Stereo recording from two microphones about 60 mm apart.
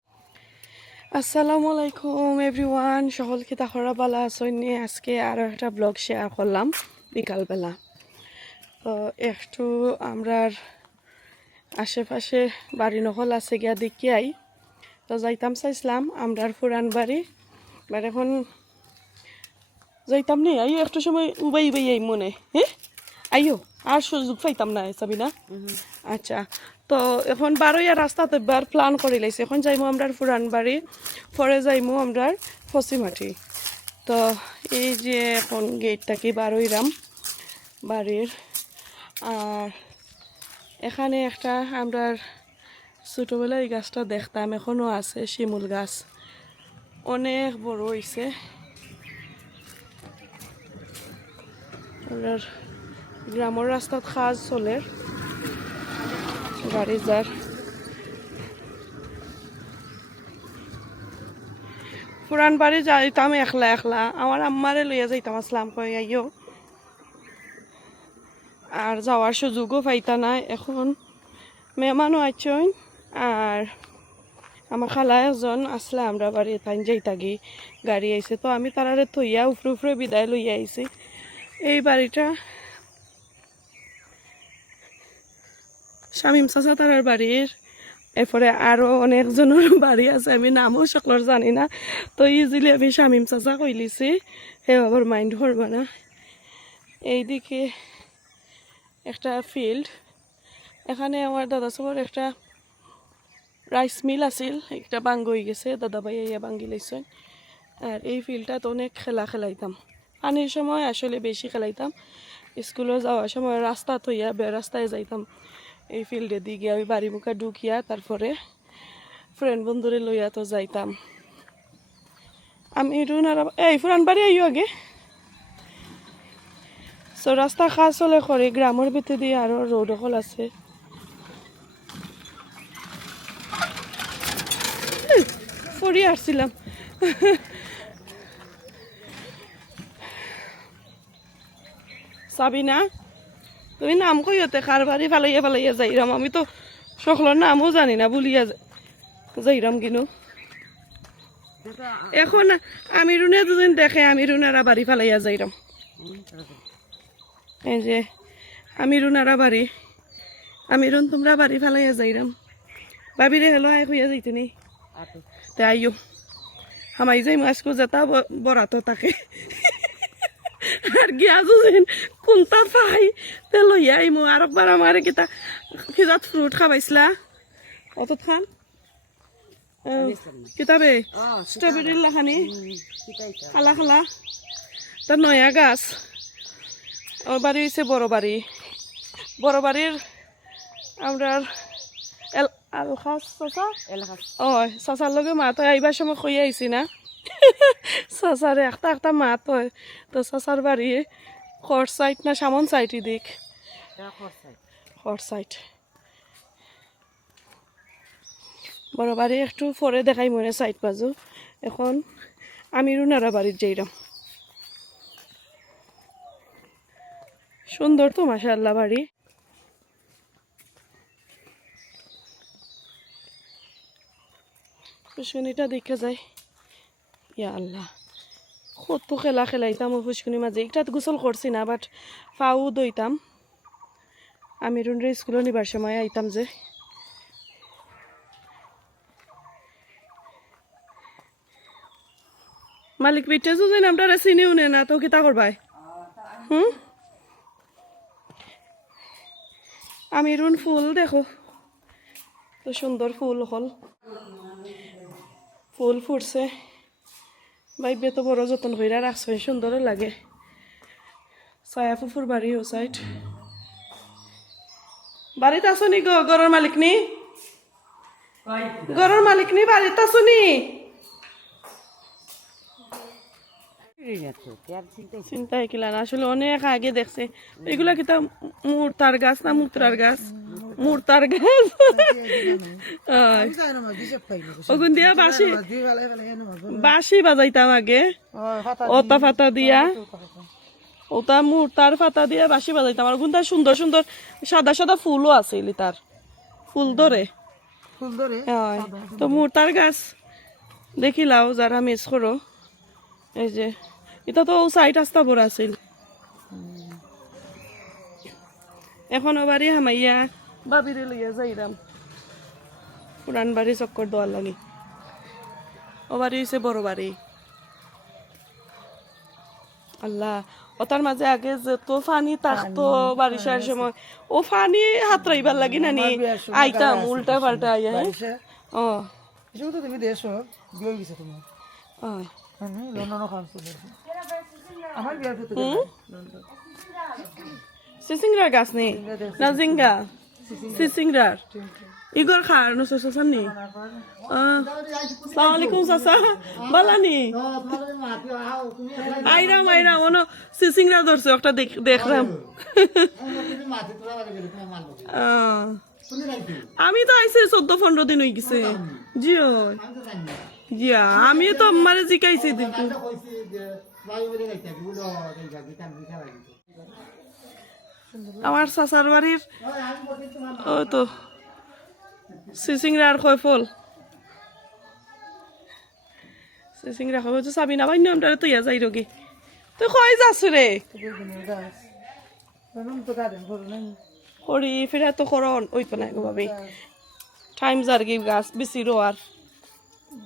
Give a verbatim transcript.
আসসালামু আলাইকুম এভরিওয়ান, সকলকে তাহরা বালা আসইনি। আজকে আরও একটা ব্লগ শেয়ার করলাম বিকালবেলা। তো একটু আমরার আশেপাশে বাড়ি নহল আছে গিয়া দেখিয়াই তো যাইতাম চাইছিলাম আমরার পুরান বাড়ি। বাট এখন যাইতাম নি, আইও একটু সময় উবাই উবাই আই মনে হ্যাঁ আইও আর সুযোগ পাইতাম না চাবি না। আচ্ছা, তো এখন বারোইয়া রাস্তাতে বার প্ল্যান করে লাইছি। এখন যাইমো আমরার পুরান বাড়ি, পরে যাইমো আমরার ফসিমাটি। তো এই যে এখন গেটটাকে বারোইরাম বাড়ির। আর এখানে একটা আমরার ছোটোবেলায় এই গাছটা দেখতাম, এখনও আছে, শিমুল গাছ, অনেক বড় হয়েছে। আমরার গ্রামের রাস্তাত খাজ চলে গাড়ি যার। পুরান বাড়ি যাইতাম একলা একলা, আমার আম্মারে লইয়া যাইতাম আসলাম কই আইও, আর যাওয়ার সুযোগও পাইতা না। এখন মেহমানও আছেন, আর আমার খালা একজন আসলে আমরা বাড়ি তাই যাইতা গি গাড়ি আইছে। তো আমি তারারে থইয়া উফরে উফরে বিদায় লইয়া আইছি। এই বাড়িটা শামিম চাচা তারার বাড়ির, এরপরে আরও অনেকজনের বাড়ি আছে, আমি নামও সকলের জানি না। তো ইজিলি আমি শামিম চাচা কই লিছি, হে আবার মাইন্ড করবা না। এইদিকে একটা ফিল্ড, এখানে আমার দাদা সবার একটা রাইস মিল আছিল, একটা ভাঙ্গ হয়ে গেছে, দাদা ভাই ইয়া ভাঙ্গি লাইছেন। আর এই ফিল্ডটাত অনেক খেলা খেলাইতাম, পানির সময় আসলে বেশি খেলাইতাম। স্কুলে যাওয়ার সময় রাস্তা থইয়া বে রাস্তায় যাইতাম, এই ফিল্ডে দিয়ে গিয়ে আমি বাড়ি মুখা ঢুকিয়া তারপরে ফ্রেন্ড বন্ধুরে লইয়া তো যাইতাম। আমি রুনার এই পুরান বাড়ি আইও আগে। সো রাস্তা খাস হলে করে গ্রামের ভিতরে দিয়ে আরও রোড হল আছে। পড়িয়ে আসছিলাম। সাবিনা, তুমি নাম কইতে কার বাড়ি ফালাইয়া ফালাইয়া যাইরাম, আমি তো সকলের নামও জানি না, বলিয়া যাইরাম কিনো। এখন আমি রুনে দুদিন দেখে আমি রুনারা বাড়ি ফালাইয়া যাইরাম। এই যে আমি রুনারা বাড়ি, আমি রুন তোমরা বাড়ি ফালাইয়া যাইরাম। ভাবিরে হেলো আয় হইয়া যাইতে নি তে আইও হামাই যাই মাছকো যেতা বরাতো তাকে আর গিয়া যুদিন কোনটা পাই তে লইয়া আইমো। আর একবার আমার কিতা খিজাত ফ্রুট খাবাইছিলা অত খান কিতাবে স্ট্রবেরি লাখানি খালা খালা তার নয়া গাছ। আমার বাড়ি হয়েছে বড় বাড়ি, বড় বাড়ির আমরা আলখাস চাচা ও চাচার লগে মা তো আইবার সময় কই আইছি না, চাচারে একটা একটা মাত হয়। তো চাচার বাড়ি খর সাইড না সামন সাইড দিক, খর সাইড বড় বাড়ি একটু পরে দেখাই মনে সাইড বাজু। এখন আমি রুনারা বাড়ির যাইলাম। সুন্দর তো মাশাআল্লাহ বাড়ি। পুষ্কুনিটা দেখে যায়, ইয়া আল্লাহ কত খেলা খেলাইতাম ও পুষ্কুনির মাঝে। একটা গোসল করছি না, বাট পাও দইতাম। আমি রুনরে স্কুলে নিবার সময় আইতাম যে, মালিক পিঠে যদি নামটা চিনিও নে না তো কিতা করবাই। হুম আমি রুন ফুল দেখো তো সুন্দর ফুল হল, ফুল ফুটছে। বাইবে তো বড় যত্ন করে রাখছে, সুন্দর লাগে। ছায়া ফুফুর বাড়ি ও সাইড। বাড়িতে আসো নি গো ঘরের মালিক নি? ঘরের মালিক নি বাড়িতে আসো নি? চিন্তাই কিলা না, আসলে অনেক আগে দেখছে। এগুলা কিতা মুরতার গাছ না মুত্রার গাছ? মুরতার গাছ। ওগুন দিয়া বাসি বাসি বাজাইতাম আগে, ওতা ফাতা দিয়া। ওটা মুরতার ফাতা দিয়া বাসি বাজাইতাম। আর ওগুন তার সুন্দর সুন্দর সাদা সাদা ফুলও আছে, তার ফুল ধরে ফুল ধরে তো মুরতার গাছ দেখিলাও যারা মিস করো। এই যে এটা তো সাইড রাস্তা বড় আছিল। এখন বাড়ি হামাইয়া বাবিরে লইয়া যাইলাম পুরান বাড়ি চক্কর দেওয়ার লাগি। ও বাড়ি হয়েছে বড় বাড়ি। আল্লাহ ওটার মাঝে আগে যত ফানি থাকতো বারিশার সময়, ও ফানি হাত রাইবার লাগি নানি আইতাম উল্টা পাল্টা আইয়া। ও তুমি দেশো বিয়ে গেছে তোমার? সিসিংরার গাছ নেই না? জিঙ্গা সিসিংরার ইগর খার নো সসাম নি? আসসালামু আলাইকুম চাচা, বালানি আইরাম আইরাম ওনো সিসিংরা ধরছে একটা দেখলাম। আমি তো আইসি চোদ্দ পনেরো দিন হয়ে গেছে। জিও জিয়া আমি তো আমারে জিকাইছি দিদি। আমার চাচার বাড়ির ও তো সিসিংরার খয়ফল সিসিংরা খয় তো চাবি না ভাই নামটারে তো ইয়া যাই রোগী তুই কই যাস রে? করি ফিরা তো করন ওই তো নাই গো ভাবি টাইম জার্গি গাছ বেশি রোয়ার।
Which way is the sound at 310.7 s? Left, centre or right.
Left.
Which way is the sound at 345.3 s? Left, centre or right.
Left.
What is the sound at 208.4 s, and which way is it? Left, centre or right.
Speech, centre.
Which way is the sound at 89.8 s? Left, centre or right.
Left.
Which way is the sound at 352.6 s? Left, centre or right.
Left.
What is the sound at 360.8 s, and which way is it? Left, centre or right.
Speech, left.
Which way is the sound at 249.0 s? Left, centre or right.
Left.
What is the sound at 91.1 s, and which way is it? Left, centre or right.
Speech, left.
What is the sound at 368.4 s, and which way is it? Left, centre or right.
Speech, left.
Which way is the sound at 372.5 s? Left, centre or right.
Centre.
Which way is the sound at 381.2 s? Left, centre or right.
Right.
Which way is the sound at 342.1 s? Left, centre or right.
Left.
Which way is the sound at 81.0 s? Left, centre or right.
Left.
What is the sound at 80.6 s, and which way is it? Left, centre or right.
Speech, left.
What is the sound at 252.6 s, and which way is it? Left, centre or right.
Speech, centre.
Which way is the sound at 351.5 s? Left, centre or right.
Centre.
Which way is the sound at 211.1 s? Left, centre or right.
Centre.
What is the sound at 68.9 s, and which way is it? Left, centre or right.
Speech, centre.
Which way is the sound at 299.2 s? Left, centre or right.
Left.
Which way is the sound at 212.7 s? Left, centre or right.
Centre.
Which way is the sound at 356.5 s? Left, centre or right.
Left.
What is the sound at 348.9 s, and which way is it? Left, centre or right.
Speech, left.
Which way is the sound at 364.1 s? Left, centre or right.
Centre.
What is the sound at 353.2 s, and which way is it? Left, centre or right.
Speech, left.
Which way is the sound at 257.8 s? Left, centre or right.
Centre.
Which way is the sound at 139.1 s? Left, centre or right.
Centre.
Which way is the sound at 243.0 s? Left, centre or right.
Left.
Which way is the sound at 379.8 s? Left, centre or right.
Centre.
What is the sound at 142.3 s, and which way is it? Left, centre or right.
A man's voice, left.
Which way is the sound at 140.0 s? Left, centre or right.
Left.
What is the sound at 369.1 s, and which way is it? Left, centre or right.
Speech, left.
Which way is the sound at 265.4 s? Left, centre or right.
Left.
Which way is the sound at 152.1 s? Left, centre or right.
Left.